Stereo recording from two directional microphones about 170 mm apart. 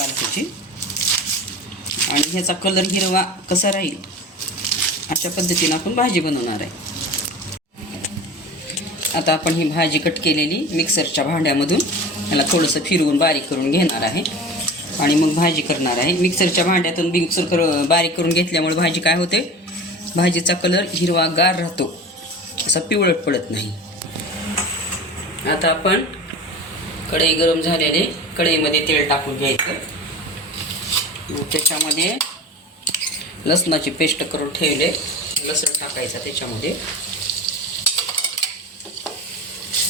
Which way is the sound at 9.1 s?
75° left (ahead or behind).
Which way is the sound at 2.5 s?
55° left (ahead or behind).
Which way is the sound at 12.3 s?
75° left (ahead or behind).